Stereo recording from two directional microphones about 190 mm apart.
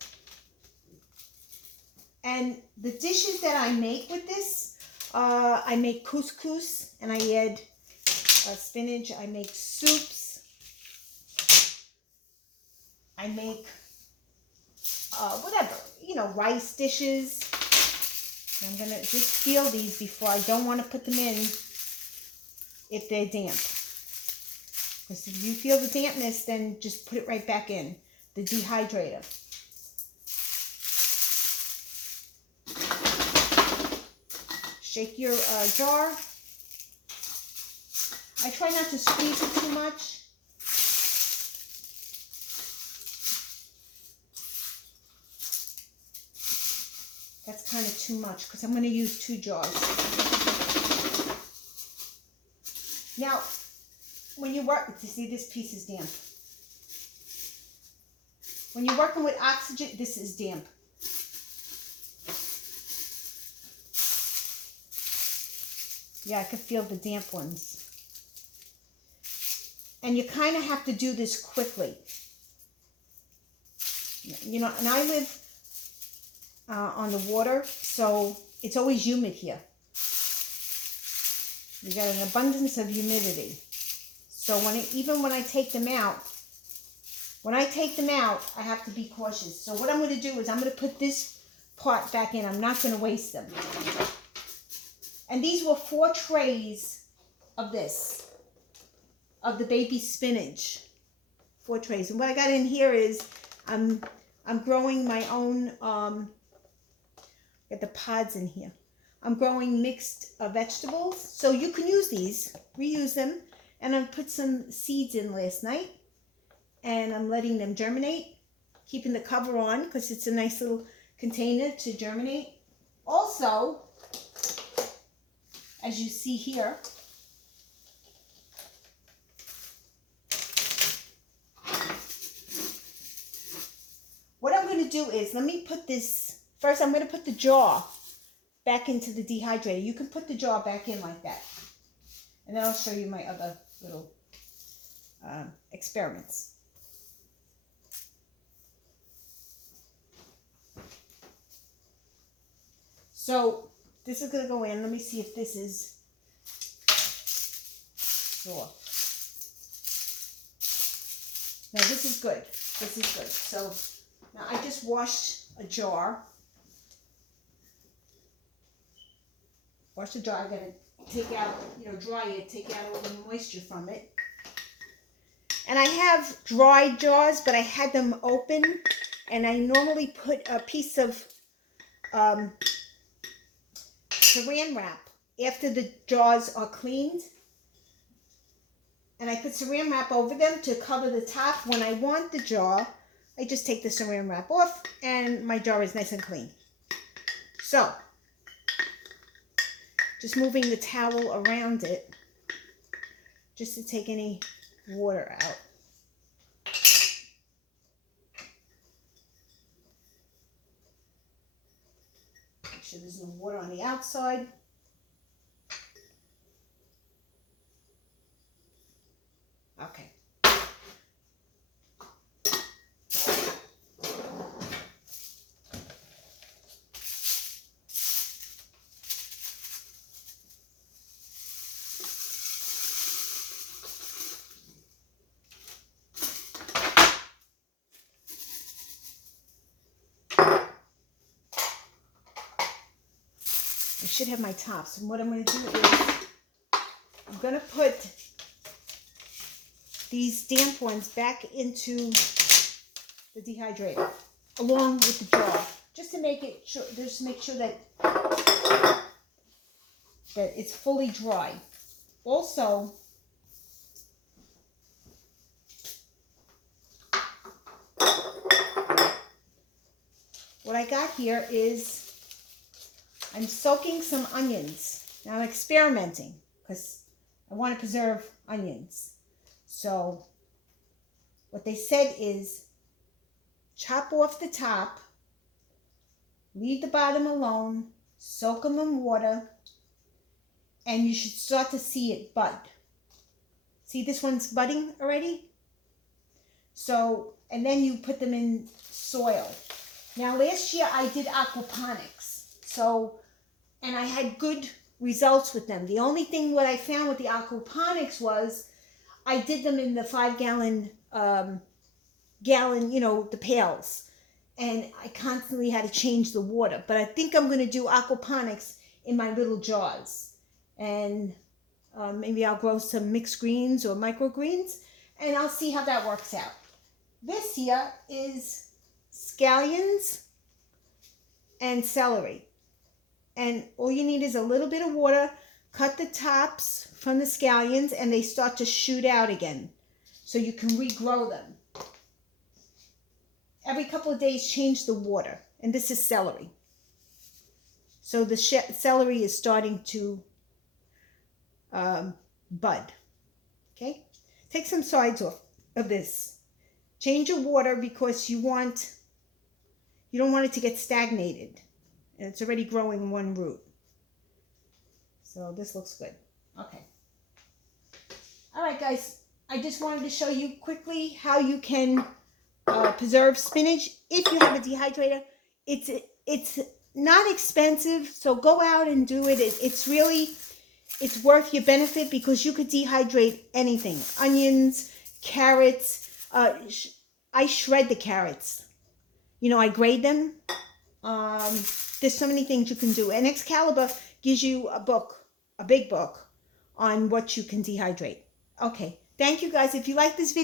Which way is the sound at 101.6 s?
40° left (ahead or behind).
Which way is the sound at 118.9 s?
40° left (ahead or behind).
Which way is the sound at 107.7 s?
40° left (ahead or behind).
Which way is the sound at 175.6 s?
40° left (ahead or behind).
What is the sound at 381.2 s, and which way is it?
Speech, 35° left (ahead or behind).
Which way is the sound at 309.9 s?
35° left (ahead or behind).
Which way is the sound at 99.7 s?
40° left (ahead or behind).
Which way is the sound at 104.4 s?
40° left (ahead or behind).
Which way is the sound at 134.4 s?
25° left (ahead or behind).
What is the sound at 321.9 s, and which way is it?
A woman's voice, 40° left (ahead or behind).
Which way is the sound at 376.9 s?
40° left (ahead or behind).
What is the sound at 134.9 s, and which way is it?
Speech, 35° left (ahead or behind).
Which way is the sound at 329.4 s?
35° left (ahead or behind).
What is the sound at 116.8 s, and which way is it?
Speech, 40° left (ahead or behind).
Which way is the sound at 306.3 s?
35° left (ahead or behind).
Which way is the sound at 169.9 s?
35° left (ahead or behind).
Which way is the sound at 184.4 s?
40° left (ahead or behind).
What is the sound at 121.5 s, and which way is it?
Speech, 40° left (ahead or behind).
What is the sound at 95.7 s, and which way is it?
A woman's voice, 30° left (ahead or behind).